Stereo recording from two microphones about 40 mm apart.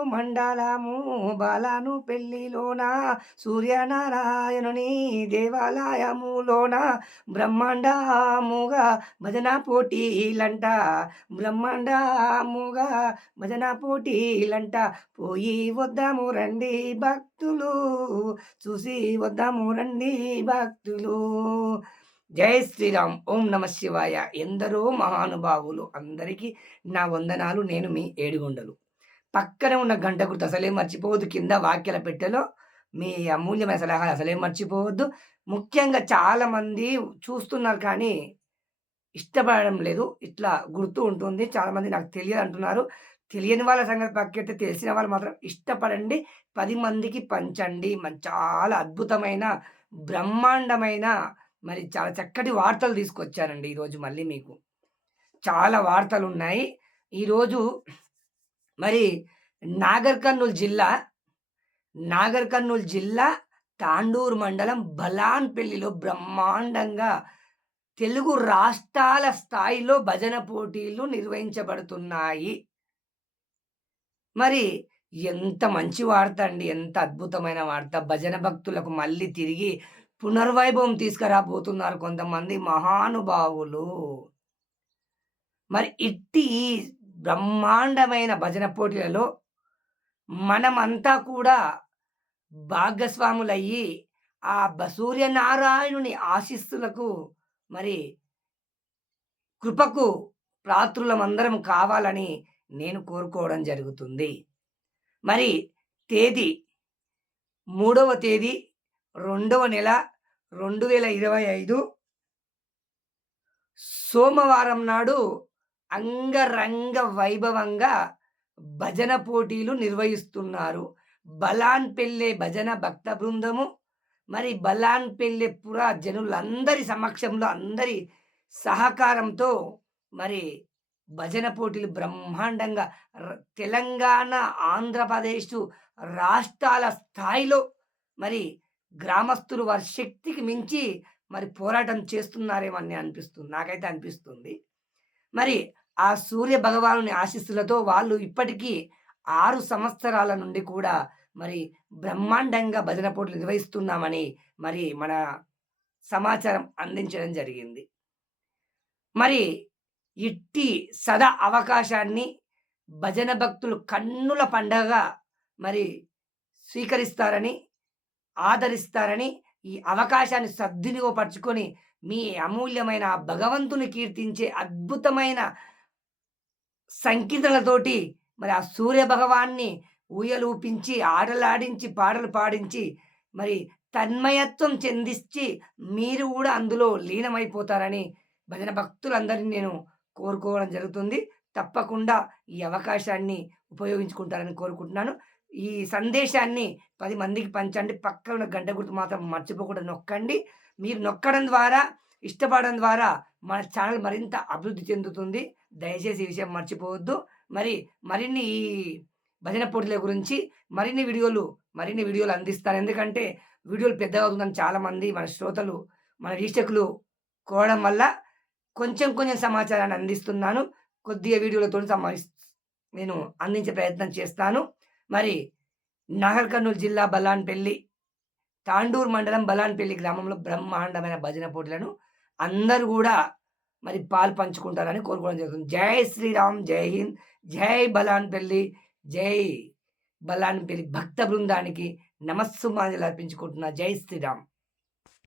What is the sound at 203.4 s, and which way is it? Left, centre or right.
Speech, right.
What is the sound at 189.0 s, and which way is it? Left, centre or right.
Speech, right.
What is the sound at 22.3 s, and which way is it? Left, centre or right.
Speech, right.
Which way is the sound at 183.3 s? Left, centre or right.
Right.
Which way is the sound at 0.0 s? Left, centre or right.
Right.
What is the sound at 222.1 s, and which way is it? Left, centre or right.
Speech, right.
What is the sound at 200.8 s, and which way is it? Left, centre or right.
Speech, right.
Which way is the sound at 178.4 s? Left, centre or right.
Right.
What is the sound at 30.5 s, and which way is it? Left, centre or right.
Speech, centre.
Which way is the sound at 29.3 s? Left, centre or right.
Right.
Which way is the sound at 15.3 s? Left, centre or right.
Centre.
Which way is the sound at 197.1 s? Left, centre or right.
Right.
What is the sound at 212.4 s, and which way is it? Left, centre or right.
Speech, right.